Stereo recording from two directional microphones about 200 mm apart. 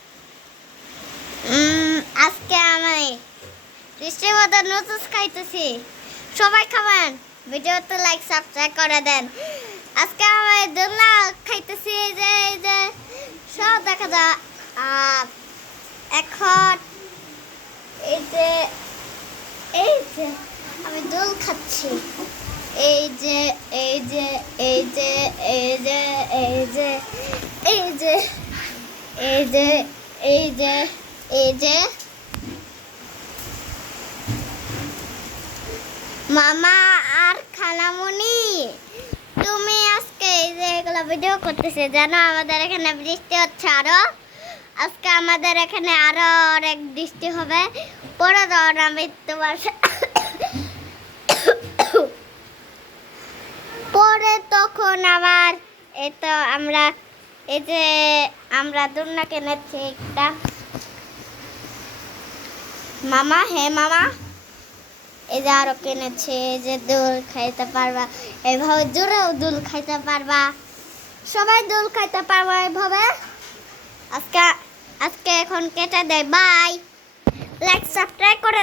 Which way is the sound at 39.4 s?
5° left (ahead or behind).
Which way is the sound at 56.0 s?
5° right (ahead or behind).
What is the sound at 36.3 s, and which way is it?
Child singing, 15° left (ahead or behind).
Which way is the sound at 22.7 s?
20° left (ahead or behind).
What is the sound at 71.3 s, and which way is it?
A child's voice, 15° right (ahead or behind).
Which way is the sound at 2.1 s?
5° left (ahead or behind).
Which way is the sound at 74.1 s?
5° right (ahead or behind).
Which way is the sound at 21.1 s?
20° left (ahead or behind).